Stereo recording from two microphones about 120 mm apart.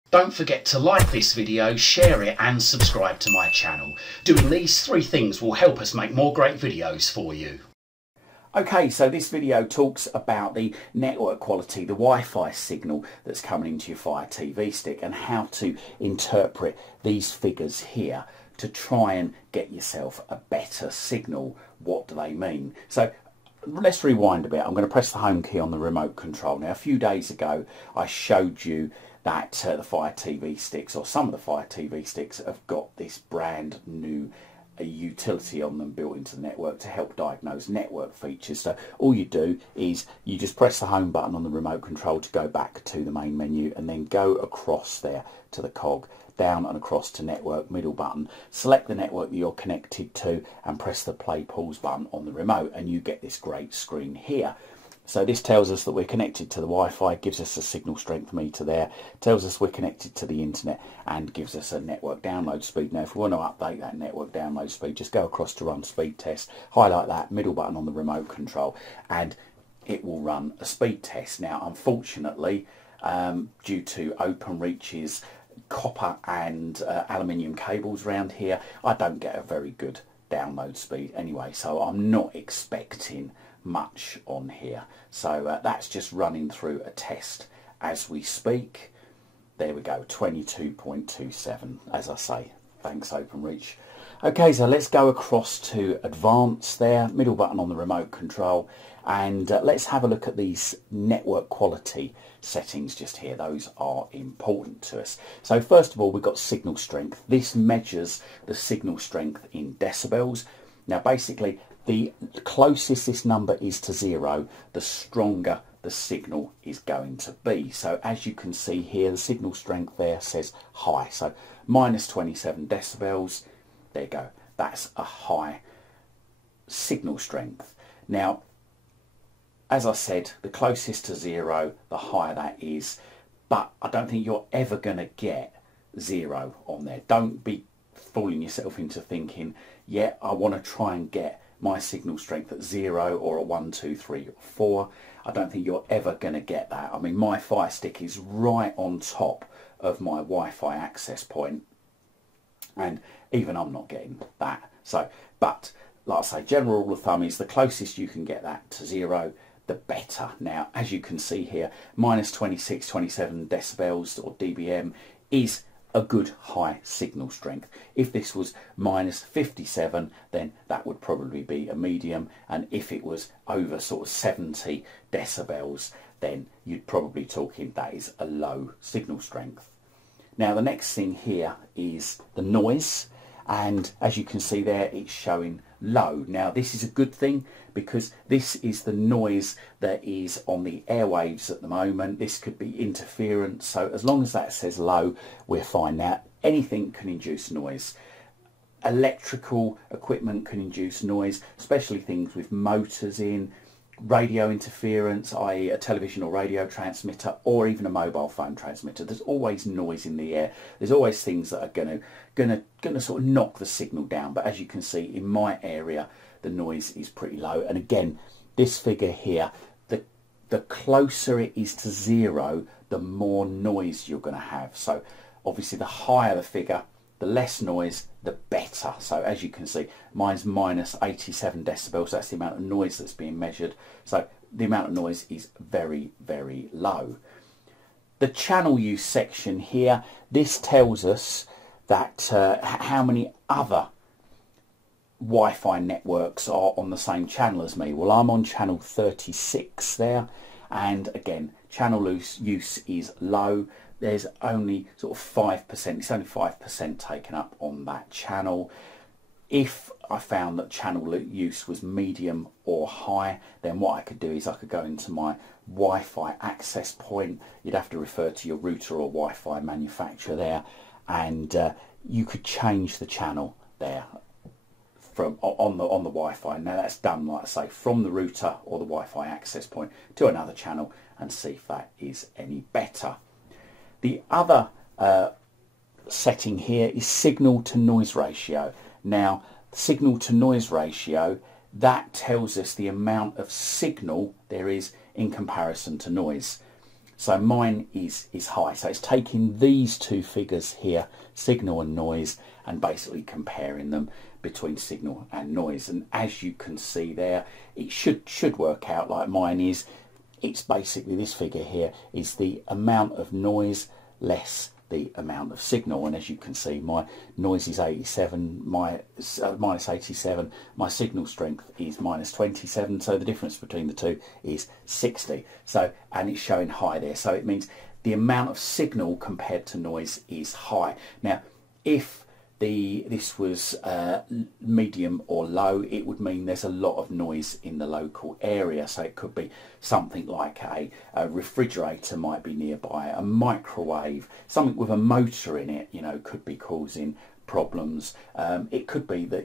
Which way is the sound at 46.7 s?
25° left (ahead or behind).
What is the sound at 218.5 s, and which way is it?
Speech, 35° left (ahead or behind).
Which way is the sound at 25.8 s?
5° left (ahead or behind).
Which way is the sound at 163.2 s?
10° left (ahead or behind).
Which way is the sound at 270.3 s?
Centre (ahead or behind).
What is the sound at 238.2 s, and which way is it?
Speech, 5° right (ahead or behind).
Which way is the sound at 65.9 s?
5° left (ahead or behind).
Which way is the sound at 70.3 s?
5° right (ahead or behind).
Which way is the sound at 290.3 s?
Centre (ahead or behind).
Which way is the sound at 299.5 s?
40° left (ahead or behind).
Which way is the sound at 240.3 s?
30° left (ahead or behind).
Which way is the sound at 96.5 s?
30° left (ahead or behind).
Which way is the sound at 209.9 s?
10° right (ahead or behind).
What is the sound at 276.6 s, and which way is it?
Speech, 15° right (ahead or behind).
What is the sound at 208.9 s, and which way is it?
Speech, 5° right (ahead or behind).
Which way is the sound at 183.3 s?
25° left (ahead or behind).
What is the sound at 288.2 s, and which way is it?
Speech, 5° right (ahead or behind).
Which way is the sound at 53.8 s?
5° right (ahead or behind).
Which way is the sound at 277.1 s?
5° right (ahead or behind).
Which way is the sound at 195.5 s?
30° left (ahead or behind).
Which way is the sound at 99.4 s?
25° left (ahead or behind).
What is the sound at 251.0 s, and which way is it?
Speech, 20° right (ahead or behind).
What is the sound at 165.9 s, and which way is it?
Speech, 25° right (ahead or behind).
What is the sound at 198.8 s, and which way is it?
Speech, centre (ahead or behind).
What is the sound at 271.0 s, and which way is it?
Speech, 20° left (ahead or behind).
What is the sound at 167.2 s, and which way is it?
Speech, centre (ahead or behind).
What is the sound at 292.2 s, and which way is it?
Speech, 10° left (ahead or behind).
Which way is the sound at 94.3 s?
20° left (ahead or behind).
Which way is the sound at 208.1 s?
25° right (ahead or behind).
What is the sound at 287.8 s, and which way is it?
Speech, 5° left (ahead or behind).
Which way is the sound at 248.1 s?
40° left (ahead or behind).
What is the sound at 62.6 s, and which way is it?
Speech, 20° left (ahead or behind).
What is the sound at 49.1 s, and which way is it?
Speech, centre (ahead or behind).